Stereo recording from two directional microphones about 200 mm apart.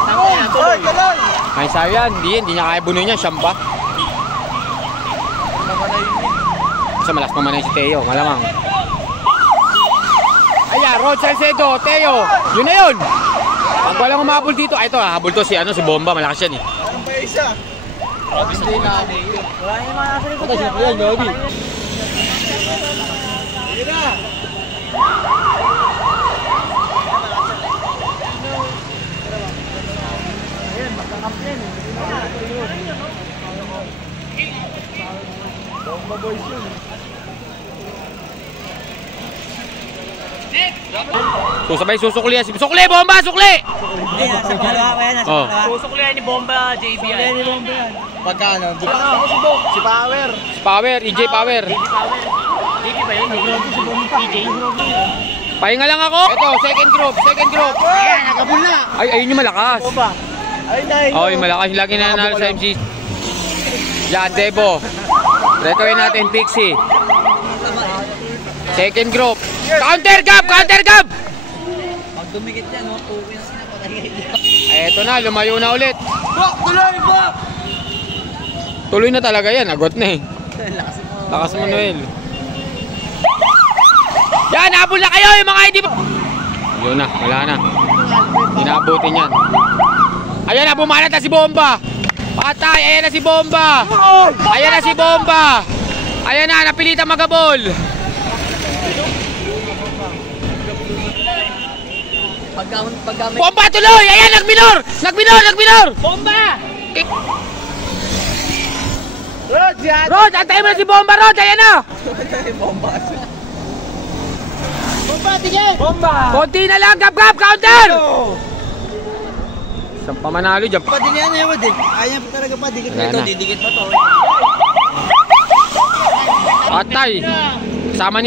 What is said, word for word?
Ay, kalay! May sayo yan. Hindi, hindi niya kaya bunuin niya. Siyam pa. Sa malas pamanay si Teo. Malamang. Ayan, Rod Salcedo. Teo. Yun na yun. Pag walang umabol dito. Ay, ito ah. Habol to si, ano, si Bomba. Malakas yan eh. Anong pa isa? Hindi na. Wala yung mga nasa likod. Ito, sino yan, Gabi? Sige na. Ayan, magkakampiyan eh. Bomba boys yun. So sabay susukli yan. Sukli! Bomba! Sukli! Oh. Susukli yan ni Bomba J B. Susukli yan ni Bomba yan. Pagkano? Si Power. Si Power. E J Power. E J Power. E J ba yun? E J. Pahinga lang ako. Ito, second group. Second group. Ayan, nagabul na. Ay, ayun yung malakas. Ay, ayun. Oh, yung malakas. Lagi na nanalo sa M C. Yan, Debo. Retawin natin, Pixie. Second group. Counter gap! Counter gap! Pag dumikit yan, no? two wins na patay. Eto na, lumayo na ulit. Bak! Tuloy! Bak! Tuloy na talaga yan. Agot na eh. Lakas mo, Noel. Yan! Habol na kayo! Yung mga hindi pa... Yun na. Wala na. Hinabutin yan. Ayan na. Bumalat na si Bomba. Patay! Ayan na si Bomba! Ayan na si Bomba! Ayan na! Napilitan magabol! Bomba tuloy! Ayan! Nagminor! Nagminor! Nagminor! Bomba! Rod! Rod! Antayin mo na si Bomba! Rod! Ayan na! Bomba! Bomba! Tingin! Bomba! Konti na lang! Gap! Gap! Counter! Saan pa manalo dyan? Pwede niya na yun eh. Ayaw pa talaga pa. Dikit na ito. Didikit pa to. Patay! Sama ni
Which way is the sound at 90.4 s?
5° right (ahead or behind).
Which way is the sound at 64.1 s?
Centre (ahead or behind).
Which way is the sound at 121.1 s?
55° left (ahead or behind).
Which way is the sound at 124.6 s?
Centre (ahead or behind).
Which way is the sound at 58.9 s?
20° left (ahead or behind).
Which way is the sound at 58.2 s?
45° right (ahead or behind).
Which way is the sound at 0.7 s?
15° left (ahead or behind).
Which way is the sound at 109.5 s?
50° right (ahead or behind).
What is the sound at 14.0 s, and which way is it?
Speech, 10° right (ahead or behind).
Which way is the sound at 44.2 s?
15° left (ahead or behind).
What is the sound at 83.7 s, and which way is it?
Emergency vehicle, 45° left (ahead or behind).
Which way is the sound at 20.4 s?
35° right (ahead or behind).